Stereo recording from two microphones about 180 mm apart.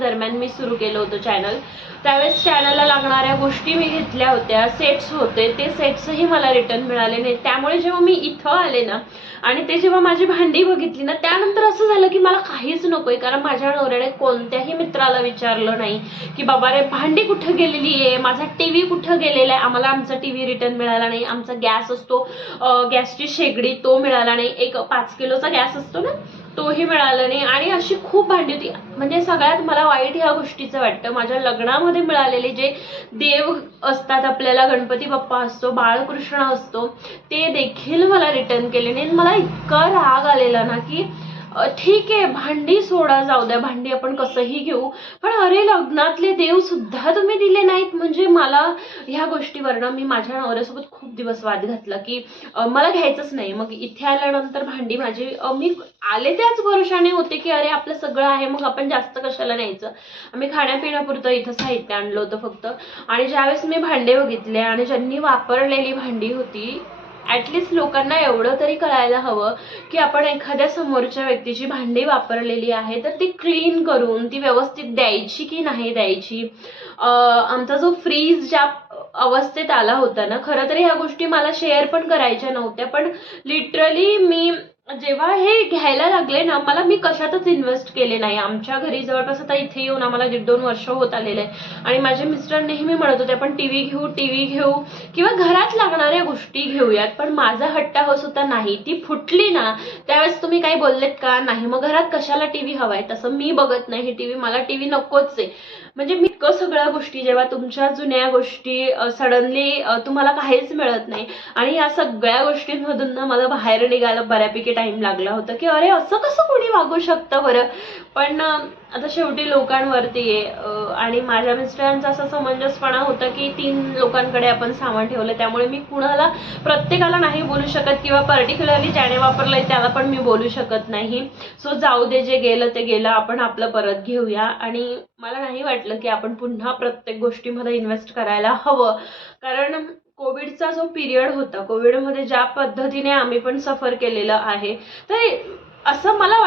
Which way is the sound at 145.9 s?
Centre (ahead or behind).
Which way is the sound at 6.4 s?
5° left (ahead or behind).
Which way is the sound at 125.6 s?
Centre (ahead or behind).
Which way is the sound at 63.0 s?
Centre (ahead or behind).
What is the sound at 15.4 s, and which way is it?
A woman's voice, 5° left (ahead or behind).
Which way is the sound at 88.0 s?
5° left (ahead or behind).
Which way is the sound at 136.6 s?
Centre (ahead or behind).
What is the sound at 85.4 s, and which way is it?
A woman's voice, centre (ahead or behind).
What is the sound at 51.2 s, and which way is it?
A woman's voice, 5° left (ahead or behind).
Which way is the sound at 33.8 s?
5° left (ahead or behind).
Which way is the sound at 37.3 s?
5° left (ahead or behind).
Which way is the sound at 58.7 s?
5° left (ahead or behind).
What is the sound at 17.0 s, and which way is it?
A woman's voice, centre (ahead or behind).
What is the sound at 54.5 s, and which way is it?
A woman's voice, centre (ahead or behind).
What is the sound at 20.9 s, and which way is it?
A woman's voice, centre (ahead or behind).